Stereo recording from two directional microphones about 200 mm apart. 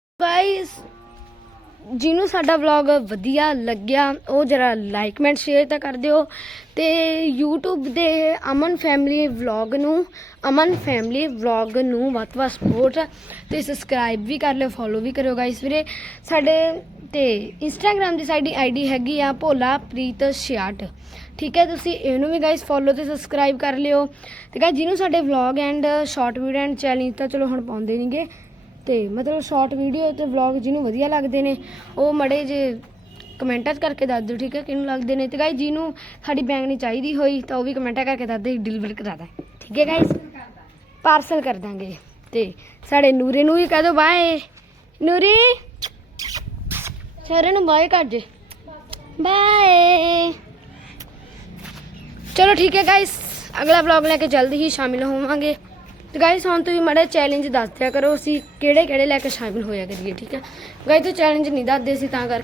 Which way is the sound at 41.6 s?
5° left (ahead or behind).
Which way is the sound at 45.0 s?
10° right (ahead or behind).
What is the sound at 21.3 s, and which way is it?
A woman's voice, centre (ahead or behind).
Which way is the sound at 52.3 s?
Centre (ahead or behind).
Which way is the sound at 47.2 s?
30° right (ahead or behind).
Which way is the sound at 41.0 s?
10° left (ahead or behind).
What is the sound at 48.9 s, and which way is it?
Child singing, 25° right (ahead or behind).